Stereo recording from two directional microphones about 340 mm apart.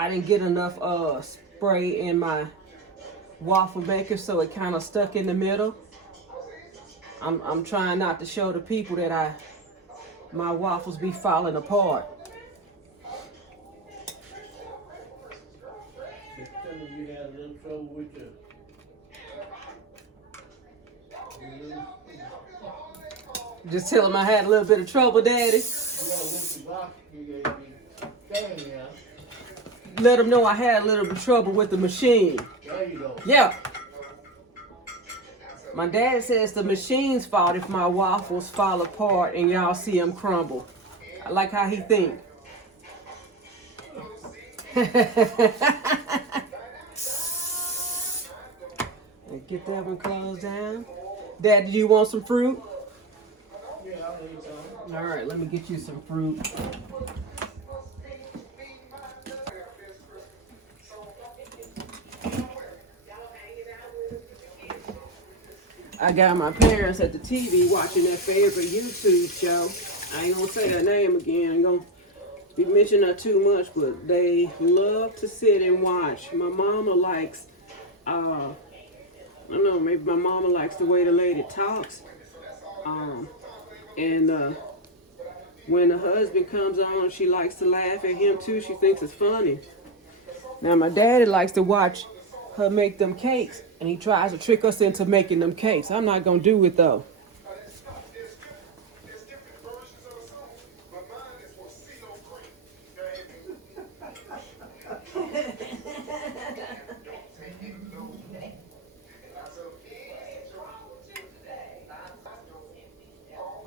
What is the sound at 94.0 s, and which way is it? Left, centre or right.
Speech, centre.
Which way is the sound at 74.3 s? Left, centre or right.
Left.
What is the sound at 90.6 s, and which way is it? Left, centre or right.
Speech, centre.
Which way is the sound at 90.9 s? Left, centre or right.
Centre.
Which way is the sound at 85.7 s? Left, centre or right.
Left.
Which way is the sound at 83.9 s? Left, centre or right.
Left.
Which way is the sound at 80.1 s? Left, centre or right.
Left.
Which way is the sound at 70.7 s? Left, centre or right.
Left.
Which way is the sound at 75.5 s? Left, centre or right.
Left.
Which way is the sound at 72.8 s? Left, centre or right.
Left.